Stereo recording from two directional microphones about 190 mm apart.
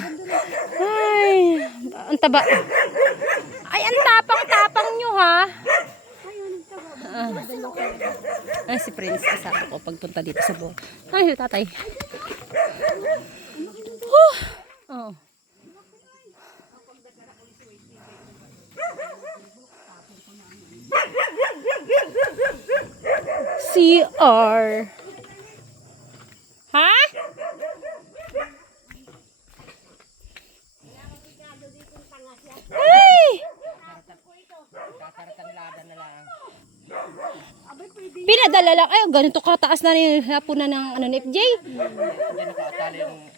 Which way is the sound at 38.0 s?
40° right (ahead or behind).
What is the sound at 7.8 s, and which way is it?
Speech, 55° left (ahead or behind).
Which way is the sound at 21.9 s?
45° left (ahead or behind).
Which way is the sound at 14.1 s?
25° right (ahead or behind).